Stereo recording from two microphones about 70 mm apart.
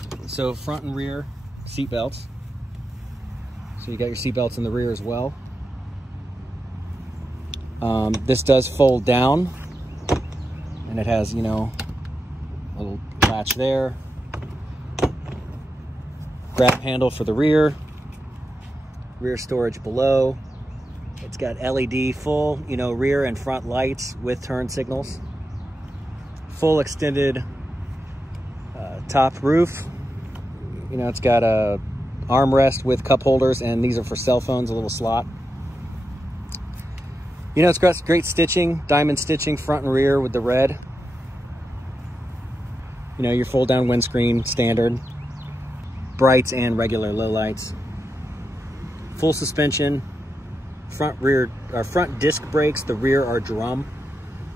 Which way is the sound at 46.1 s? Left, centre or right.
Right.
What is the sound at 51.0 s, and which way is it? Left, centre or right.
Speech, right.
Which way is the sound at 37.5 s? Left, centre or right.
Right.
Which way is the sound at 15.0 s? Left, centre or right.
Centre.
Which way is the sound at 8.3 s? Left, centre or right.
Right.